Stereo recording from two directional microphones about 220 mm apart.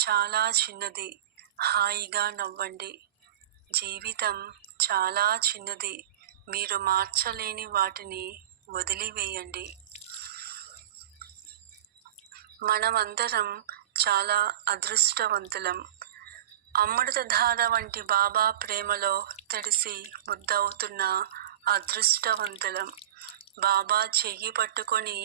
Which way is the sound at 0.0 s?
45° right (ahead or behind).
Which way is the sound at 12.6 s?
45° right (ahead or behind).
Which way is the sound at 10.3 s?
45° right (ahead or behind).